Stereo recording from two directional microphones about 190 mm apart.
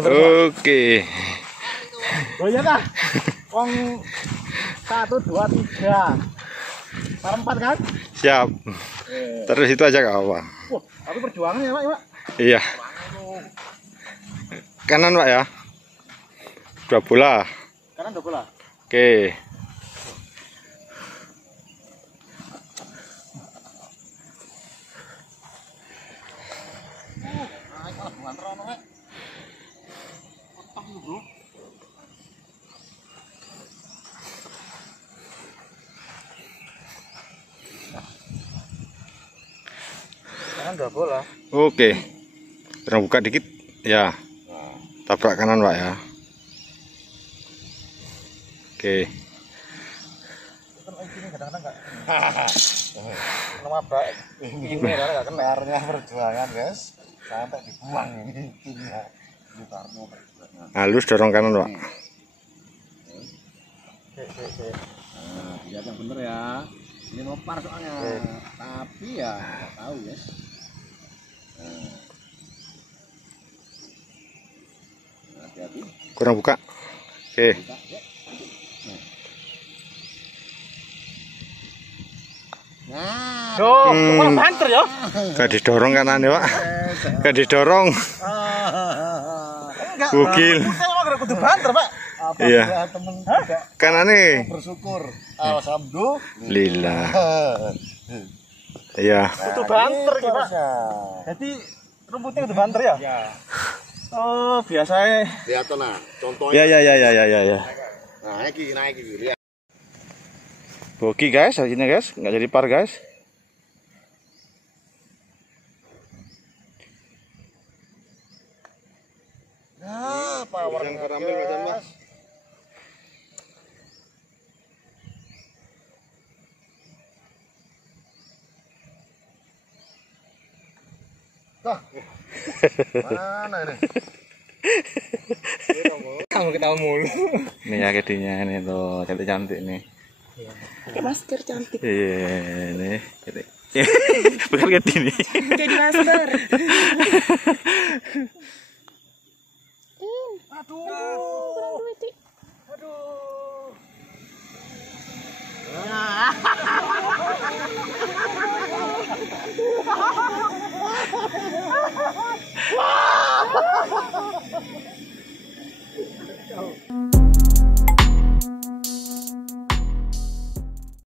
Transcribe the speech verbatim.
Oke. Oh iya kah? Wong satu dua tiga. Empat kan? Siap. Eh. Terus itu aja kawan. Wah, tapi perjuangan ya Pak, ya Pak? Iya. Kanan Pak ya. Dua bola. Kanan dua bola. Oke. Dua bola. Oke. Terang buka dikit ya. Tabrak kanan Pak ya. Oke. Ini enggak kenarnya perjuangan guys. Sampai dibuang ini timnya. Halus dorong kanan Pak. Oke, oke, oke. Nah, lihat yang bener ya. Ini nopar soalnya. Tapi ya enggak tahu guys. Hati-hati. Kurang buka. Oke. Nah, oh, hmm. banter ya. Gak didorong kanan ya Pak. Gak didorong. Enggak. Gokil. Enggak kudu banter Pak. Iya. Kanane. Bersyukur. Alhamdulillah. Iya. Kudu banter iki Pak. Jadi rumputnya kudu banter ya? Iya. Oh, biasanya. Lihat tuh nah, contohnya. Ya ya ya ya ya ya. Nah, iki naik iki lihat. Boki guys, akhirnya guys, nggak jadi par guys. Nah, power yang kerambil Mas. Tuh. Mana ini? Kamu ketawa mulu. Nih ya ketinya ini tuh, cantik cantik nih. Masker cantik. Iya, nih, ketik. Bukan ketik nih. Jadi masker. Aduh. Aduh. Wow.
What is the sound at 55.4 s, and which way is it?
Speech, 40° right (ahead or behind).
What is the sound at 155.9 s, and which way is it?
Dog, 5° left (ahead or behind).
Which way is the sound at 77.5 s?
35° right (ahead or behind).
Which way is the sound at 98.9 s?
15° left (ahead or behind).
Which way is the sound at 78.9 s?
35° right (ahead or behind).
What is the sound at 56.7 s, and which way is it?
Speech, centre (ahead or behind).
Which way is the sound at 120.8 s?
65° right (ahead or behind).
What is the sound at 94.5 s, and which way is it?
Speech, 5° right (ahead or behind).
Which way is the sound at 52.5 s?
10° left (ahead or behind).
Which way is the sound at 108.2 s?
50° right (ahead or behind).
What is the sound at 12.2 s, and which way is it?
Dog, 5° left (ahead or behind).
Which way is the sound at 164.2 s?
80° right.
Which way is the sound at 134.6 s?
5° left (ahead or behind).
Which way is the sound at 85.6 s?
10° left (ahead or behind).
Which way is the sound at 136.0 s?
55° right (ahead or behind).